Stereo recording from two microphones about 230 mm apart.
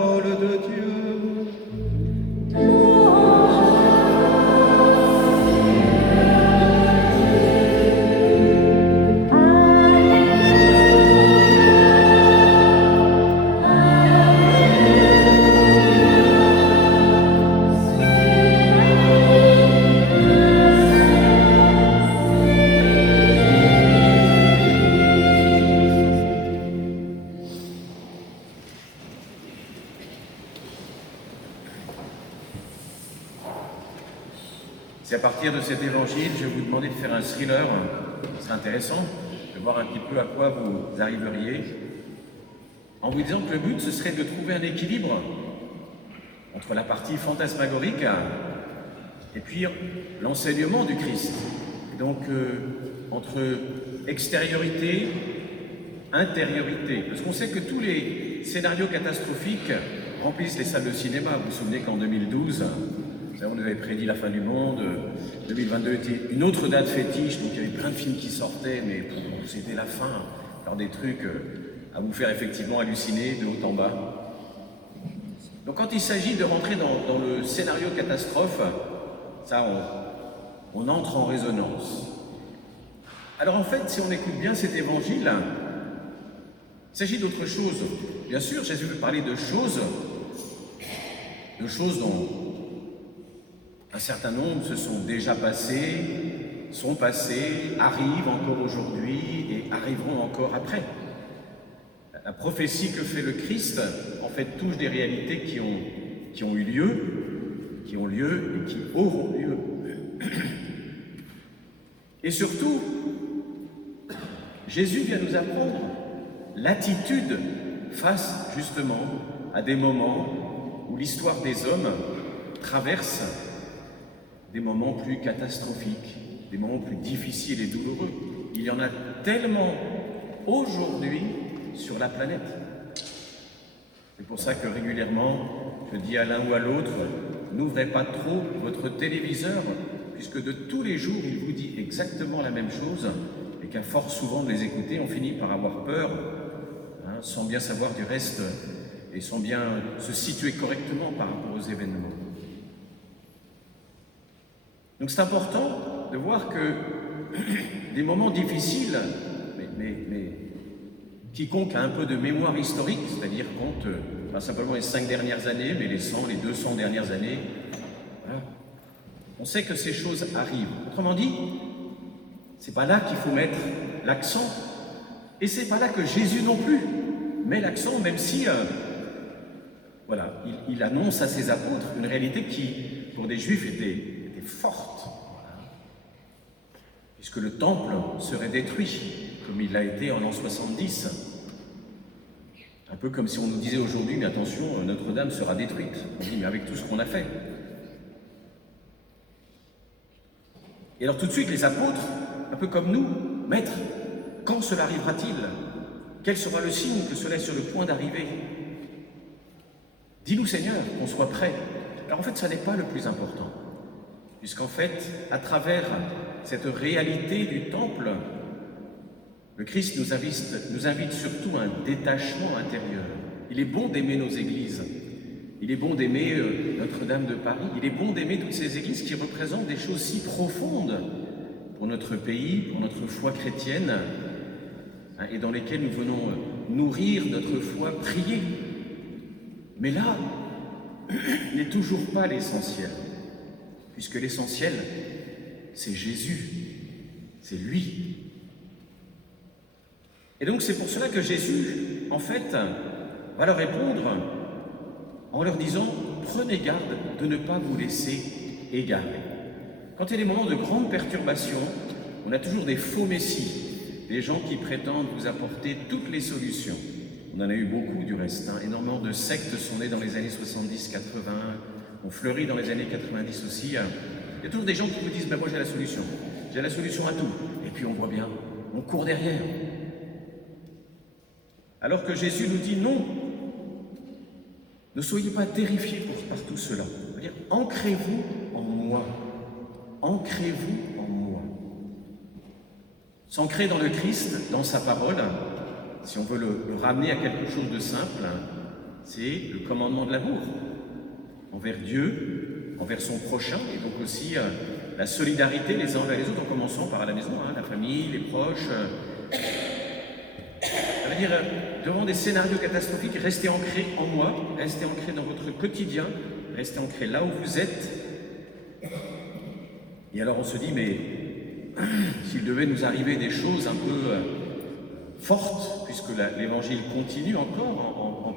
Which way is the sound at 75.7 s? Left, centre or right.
Left.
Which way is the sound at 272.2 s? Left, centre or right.
Left.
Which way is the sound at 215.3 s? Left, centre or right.
Left.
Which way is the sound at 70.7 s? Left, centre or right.
Left.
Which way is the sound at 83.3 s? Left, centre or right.
Left.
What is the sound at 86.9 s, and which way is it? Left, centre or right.
A man's voice, left.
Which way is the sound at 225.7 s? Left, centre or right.
Left.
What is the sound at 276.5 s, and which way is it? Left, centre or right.
A man's voice, left.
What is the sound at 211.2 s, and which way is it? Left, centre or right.
A man's voice, left.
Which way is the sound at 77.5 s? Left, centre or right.
Left.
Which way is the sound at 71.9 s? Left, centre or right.
Left.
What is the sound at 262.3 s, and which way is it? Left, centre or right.
A man's voice, left.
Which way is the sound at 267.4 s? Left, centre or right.
Left.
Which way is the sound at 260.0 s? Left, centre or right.
Left.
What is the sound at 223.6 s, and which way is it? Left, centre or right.
A man's voice, left.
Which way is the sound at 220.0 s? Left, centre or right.
Left.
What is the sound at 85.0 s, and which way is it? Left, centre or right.
A man's voice, left.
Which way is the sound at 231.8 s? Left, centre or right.
Left.